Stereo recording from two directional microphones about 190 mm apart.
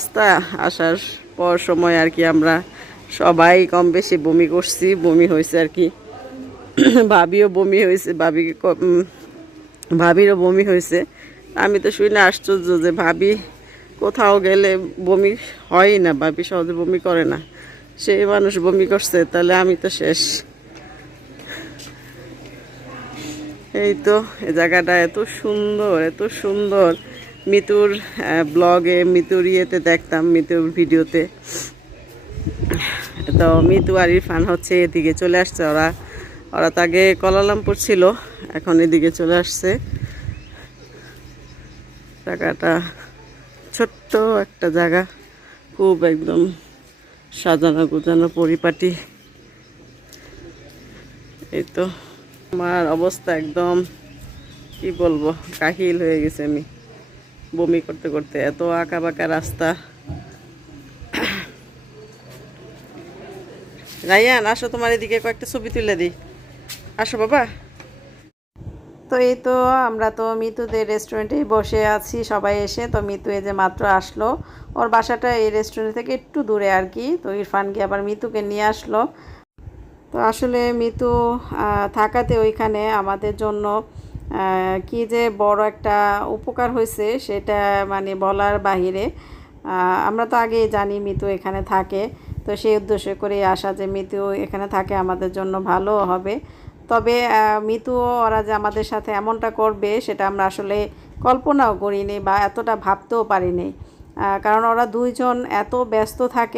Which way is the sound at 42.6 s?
15° right (ahead or behind).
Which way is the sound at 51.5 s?
Centre (ahead or behind).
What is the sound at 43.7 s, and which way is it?
Speech, 10° right (ahead or behind).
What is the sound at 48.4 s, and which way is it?
Speech, 10° right (ahead or behind).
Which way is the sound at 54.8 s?
5° right (ahead or behind).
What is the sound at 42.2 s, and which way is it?
Speech, 10° right (ahead or behind).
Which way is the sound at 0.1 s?
15° right (ahead or behind).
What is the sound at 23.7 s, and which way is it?
Speech, 15° right (ahead or behind).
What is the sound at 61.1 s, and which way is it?
Throat clearing, 5° right (ahead or behind).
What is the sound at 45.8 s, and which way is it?
Speech, 25° right (ahead or behind).